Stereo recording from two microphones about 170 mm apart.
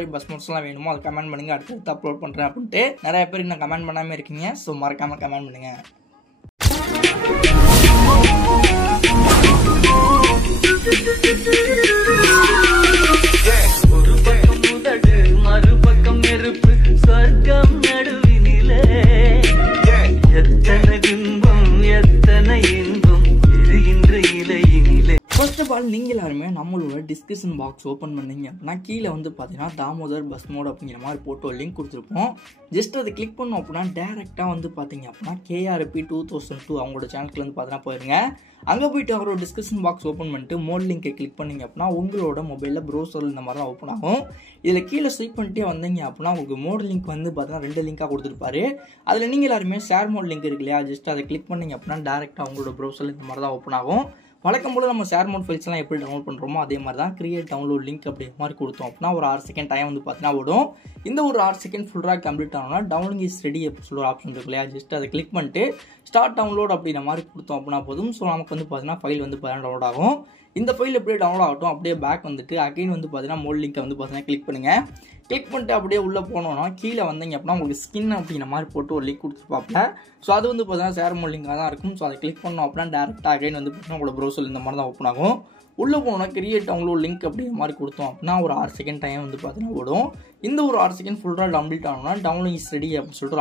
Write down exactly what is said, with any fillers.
Bus மோட்ஸ்லாம் வேணுமோ அதை comment பண்ணுங்க, அடுத்து அப்லோட் பண்றேன் அப்படின்ட்டு. நிறைய பேர் இன்னும் கமெண்ட் பண்ணாம இருக்கீங்க, ஸோ மறக்காம கமெண்ட் பண்ணுங்க. ஒரு பக்கம் முதடு மறுபக்கம் நெருப்பு சொர்க்கம் நடுவினிலே எத்தனை துன்பம் எத்தனை இன்பம் எரிகின்ற இலையினிலே. ஃபர்ஸ்ட் ஆஃப் ஆல் நீங்கள் எல்லாருமே நம்மளோட டிஸ்கிரிப்ஷன் பாக்ஸ் ஓப்பன் பண்ணீங்க அப்படின்னா கீழே வந்து பார்த்தீங்கன்னா தாமோதர் பஸ் மோட் அப்படிங்கிற மாதிரி போட்டோ லிங்க் கொடுத்துருப்போம். ஜஸ்ட் அதை கிளிக் பண்ணோம் அப்படின்னா டேரெக்டாக வந்து பார்த்தீங்க அப்படின்னா கேஆர்பி டூ தௌசண்ட் டூ அவங்களோட சேனலுக்கு வந்து பார்த்தீங்கன்னா போயிருங்க. அங்கே போயிட்டு அவரோட டிஸ்கிரிப்ஷன் பாக்ஸ் ஓப்பன் பண்ணிட்டு மோட் லிங்கை கிளிக் பண்ணிங்க அப்படின்னா உங்களோட மொபைலில் ப்ரௌசரில் இந்த மாதிரி தான் ஓப்பன் ஆகும். இதில் கீழே ஸ்வைப் பண்ணிட்டே வந்தீங்க அப்படின்னா உங்களுக்கு மோட் லிங்க் வந்து பார்த்தீங்கன்னா ரெண்டு லிங்காக கொடுத்துருப்பாரு. அதில் நீங்கள் எல்லாருமே ஷேர் மோட் லிங்க் இருக்கு இல்லையா, ஜஸ்ட் அதை கிளிக் பண்ணிங்க அப்படின்னா டேரெக்டாக உங்களோட ப்ரௌசரில் இந்த மாதிரி தான் ஓப்பன் ஆகும். வழக்கம் போல நம்ம ஷேர் மோட் ஃபைல்ஸ்லாம் எப்படி டவுன்லோட் பண்ணுறோமோ அதே மாதிரி தான் கிரியேட் டவுன்லோட் லிங்க் அப்படி மாதிரி கொடுத்தோம் அப்படின்னா ஒரு ஆறு செகண்ட் டைம் வந்து பார்த்தீங்கன்னா ஓடும். இந்த ஒரு ஆறு செகண்ட் ஃபுல்லாக கம்ப்ளீட் ஆனோம்னா டவுன்லோட் இஸ் ரெடி அப்படின்னு சொல்ல ஒரு ஆப்ஷன் இருக்கு இல்லையா, ஜஸ்ட் அதை கிளிக் பண்ணிட்டு ஸ்டார்ட் டவுன்லோட் அப்படின்ற மாதிரி கொடுத்தோம் அப்படின்னா போதும். ஸோ நமக்கு வந்து பார்த்தீங்கன்னா ஃபைல் வந்து பார்த்தீங்கன்னா டவுன்லோட் ஆகும். இந்த ஃபைல் எப்படியே டவுன்லோட் ஆகட்டும், அப்படியே பேக் வந்துட்டு அகைன் வந்து பார்த்தீங்கன்னா மோட் லிங்கை வந்து பார்த்தீங்கன்னா கிளிக் பண்ணுங்க. கிளிக் பண்ணிட்டு அப்படியே உள்ளே போனோம்னா கீழே வந்தீங்க அப்படின்னா உங்களுக்கு ஸ்கின் அப்படிங்கிற மாதிரி போட்டு ஒரு லிங்க் கொடுத்துருப்பாப்ல. ஸோ அது வந்து பார்த்தீங்கன்னா ஷேர் மோட் லிங்காக தான் இருக்கும். ஸோ அதை கிளிக் பண்ணோம் அப்படின்னா டேரெக்டாக அகைன் வந்து பார்த்தீங்கன்னா உங்களோட ப்ரௌசர் இந்த மாதிரி தான் ஓப்பன் ஆகும். உள்ளே போனோம்னா கிரியேட் டவுன்லோட் லிங்க் அப்படிங்கிற மாதிரி கொடுத்தோம் அப்படின்னா ஒரு ஆறு செகண்ட் டைம் வந்து பார்த்தீங்கன்னா ஓடும். இந்த ஒரு ஆறு செகண்ட் ஃபுல்லாக கம்ப்ளீட் ஆனோம்னா டவுன்லோட் இஸ் ரெடி அப்படின்னு சொல்லிட்டு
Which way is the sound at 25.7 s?
40° left (ahead or behind).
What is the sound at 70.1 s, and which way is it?
Speech, 30° left (ahead or behind).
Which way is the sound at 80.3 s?
30° left (ahead or behind).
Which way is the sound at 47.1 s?
40° left (ahead or behind).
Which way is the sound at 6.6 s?
Centre (ahead or behind).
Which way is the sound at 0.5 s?
40° left (ahead or behind).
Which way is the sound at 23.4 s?
Centre (ahead or behind).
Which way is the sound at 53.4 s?
30° left (ahead or behind).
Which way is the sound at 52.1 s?
20° left (ahead or behind).